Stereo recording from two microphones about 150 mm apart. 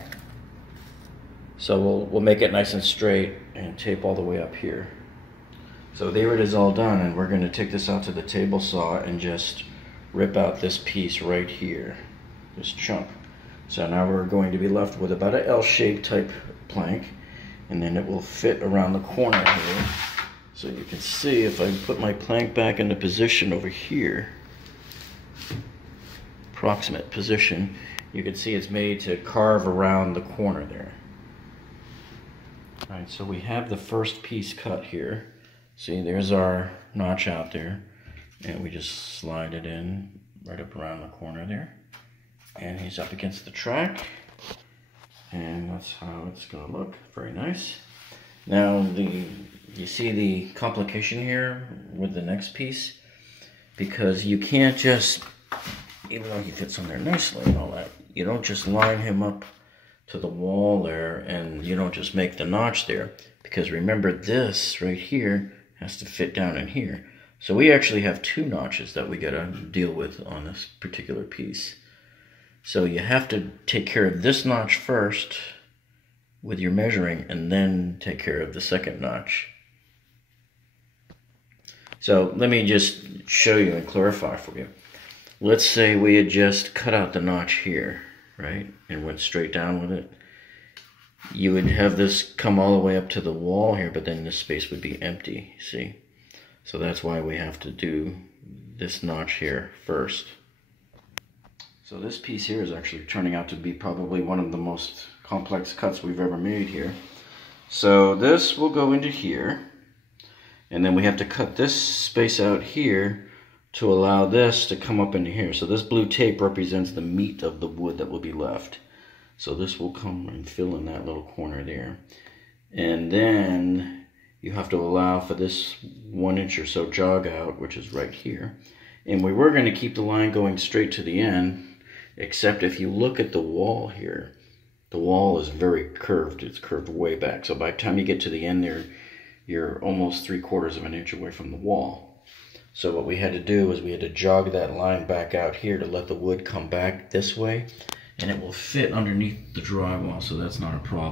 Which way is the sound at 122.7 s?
10° right (ahead or behind).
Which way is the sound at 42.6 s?
5° right (ahead or behind).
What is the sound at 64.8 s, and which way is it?
Speech, 10° right (ahead or behind).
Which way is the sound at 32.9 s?
Centre (ahead or behind).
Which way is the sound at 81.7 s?
15° right (ahead or behind).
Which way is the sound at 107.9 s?
15° right (ahead or behind).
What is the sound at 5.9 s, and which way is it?
Speech, 15° right (ahead or behind).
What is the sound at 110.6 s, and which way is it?
Speech, 10° right (ahead or behind).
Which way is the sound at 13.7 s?
15° right (ahead or behind).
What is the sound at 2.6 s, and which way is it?
Speech, centre (ahead or behind).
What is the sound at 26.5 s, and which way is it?
Speech, centre (ahead or behind).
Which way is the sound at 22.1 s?
10° right (ahead or behind).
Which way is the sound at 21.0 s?
25° right (ahead or behind).